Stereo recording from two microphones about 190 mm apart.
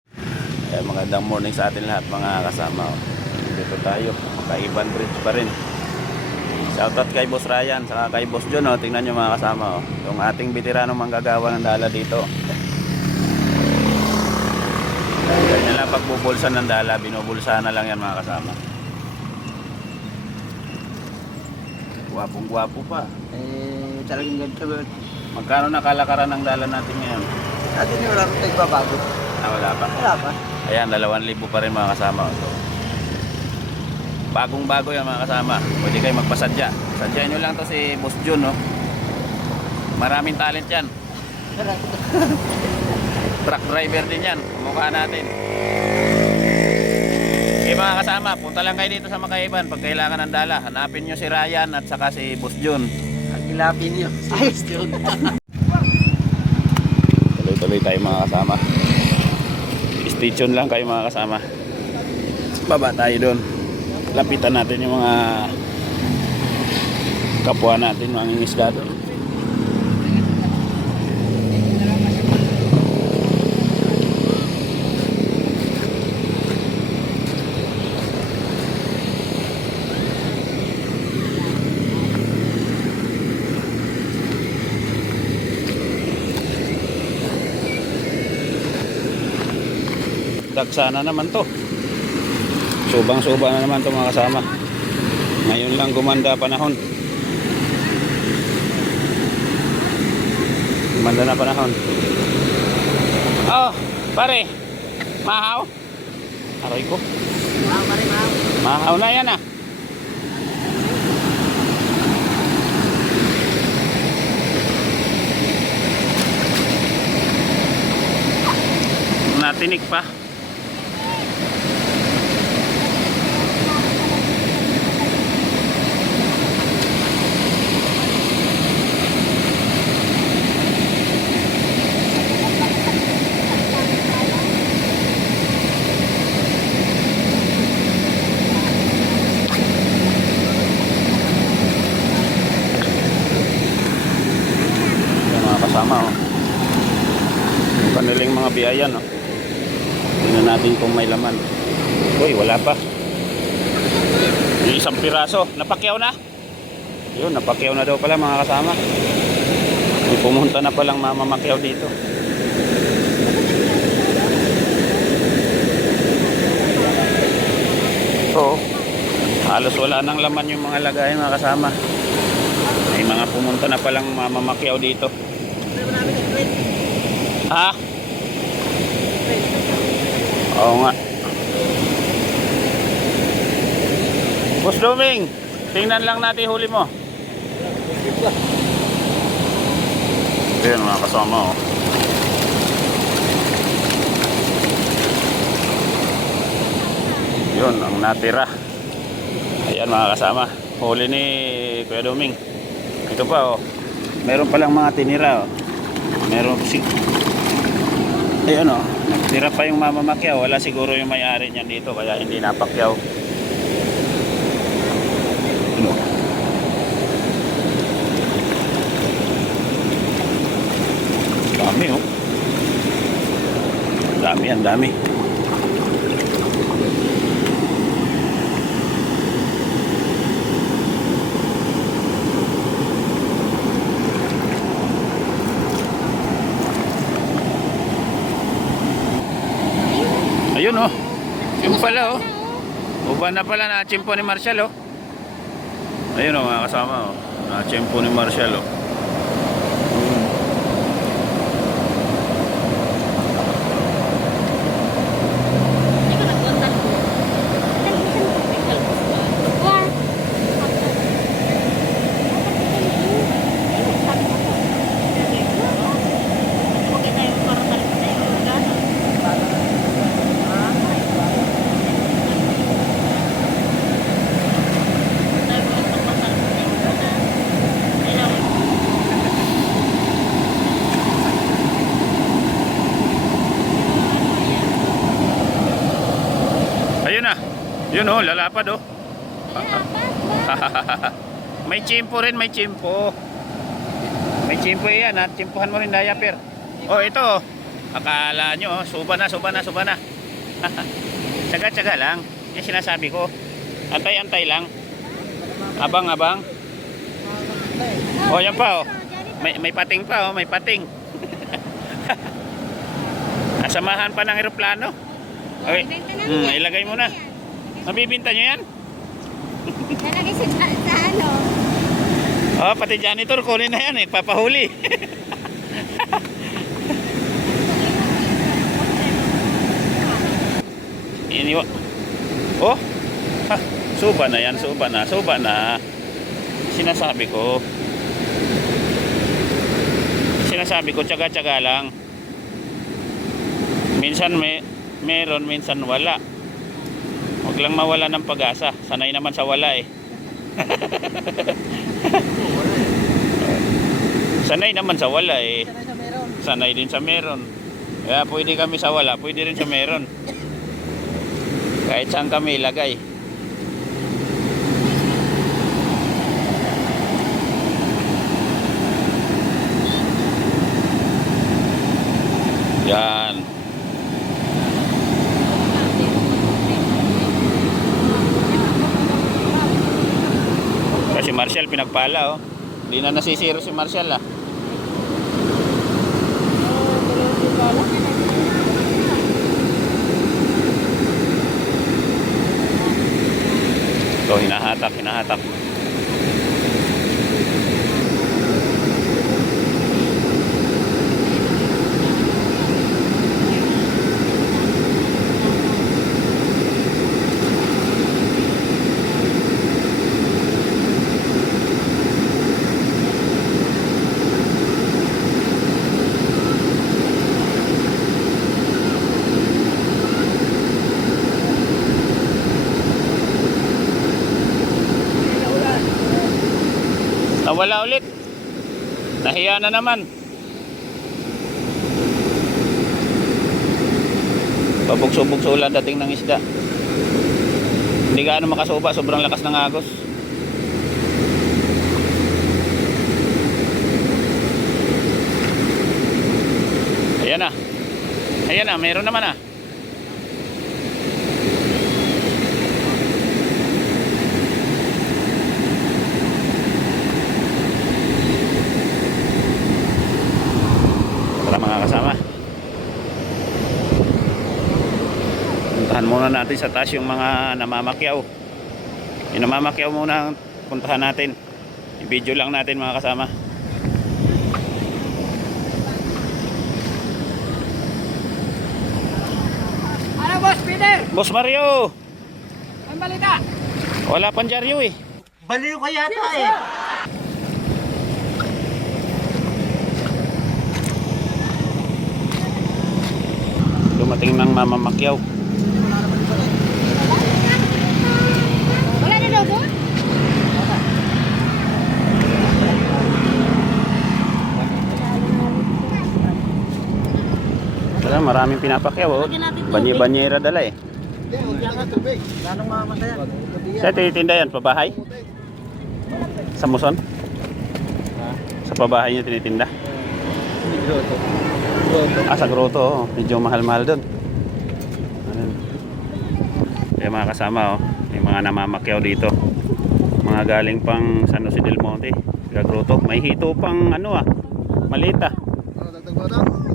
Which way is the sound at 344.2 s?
Centre (ahead or behind).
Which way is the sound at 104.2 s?
5° right (ahead or behind).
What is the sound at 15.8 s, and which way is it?
Speech, 10° left (ahead or behind).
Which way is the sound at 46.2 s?
30° left (ahead or behind).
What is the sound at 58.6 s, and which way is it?
Vehicle, 60° right (ahead or behind).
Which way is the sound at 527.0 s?
5° right (ahead or behind).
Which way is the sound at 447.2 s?
Centre (ahead or behind).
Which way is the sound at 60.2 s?
10° right (ahead or behind).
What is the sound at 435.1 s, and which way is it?
Speech, 5° left (ahead or behind).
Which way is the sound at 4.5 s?
10° left (ahead or behind).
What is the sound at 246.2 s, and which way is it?
Speech, 5° left (ahead or behind).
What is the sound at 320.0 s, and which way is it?
Vehicle, 50° right (ahead or behind).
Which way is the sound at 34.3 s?
10° left (ahead or behind).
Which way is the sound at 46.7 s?
50° left (ahead or behind).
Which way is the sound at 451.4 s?
65° right (ahead or behind).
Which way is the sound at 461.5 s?
15° right (ahead or behind).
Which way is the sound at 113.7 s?
65° right (ahead or behind).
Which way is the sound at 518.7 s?
15° right (ahead or behind).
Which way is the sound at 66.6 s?
55° right (ahead or behind).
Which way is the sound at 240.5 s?
5° right (ahead or behind).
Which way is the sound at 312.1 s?
5° right (ahead or behind).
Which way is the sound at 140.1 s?
60° right (ahead or behind).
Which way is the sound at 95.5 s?
20° right (ahead or behind).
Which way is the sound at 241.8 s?
Centre (ahead or behind).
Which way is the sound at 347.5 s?
5° right (ahead or behind).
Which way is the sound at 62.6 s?
20° right (ahead or behind).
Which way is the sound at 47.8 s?
5° left (ahead or behind).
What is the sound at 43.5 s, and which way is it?
Speech, 10° left (ahead or behind).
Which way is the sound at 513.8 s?
10° right (ahead or behind).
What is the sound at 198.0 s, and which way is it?
Speech, 10° right (ahead or behind).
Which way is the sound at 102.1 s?
65° right (ahead or behind).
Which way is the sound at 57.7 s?
15° right (ahead or behind).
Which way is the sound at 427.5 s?
Centre (ahead or behind).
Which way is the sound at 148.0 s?
15° right (ahead or behind).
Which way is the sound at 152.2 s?
15° right (ahead or behind).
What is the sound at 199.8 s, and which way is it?
Speech, 5° right (ahead or behind).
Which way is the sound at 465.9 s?
5° right (ahead or behind).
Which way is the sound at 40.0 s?
10° left (ahead or behind).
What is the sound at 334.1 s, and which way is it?
Speech, centre (ahead or behind).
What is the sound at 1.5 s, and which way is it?
Speech, 10° left (ahead or behind).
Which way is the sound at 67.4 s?
20° right (ahead or behind).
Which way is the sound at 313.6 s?
Centre (ahead or behind).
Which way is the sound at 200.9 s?
45° right (ahead or behind).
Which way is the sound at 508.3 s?
10° right (ahead or behind).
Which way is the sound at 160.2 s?
15° right (ahead or behind).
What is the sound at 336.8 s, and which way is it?
Speech, 10° left (ahead or behind).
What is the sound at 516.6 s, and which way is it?
Speech, 20° right (ahead or behind).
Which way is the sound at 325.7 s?
5° right (ahead or behind).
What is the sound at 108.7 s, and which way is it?
Speech, 15° right (ahead or behind).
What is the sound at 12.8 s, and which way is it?
Vehicle, 45° left (ahead or behind).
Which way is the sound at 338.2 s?
65° right (ahead or behind).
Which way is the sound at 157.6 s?
15° right (ahead or behind).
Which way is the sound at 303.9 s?
Centre (ahead or behind).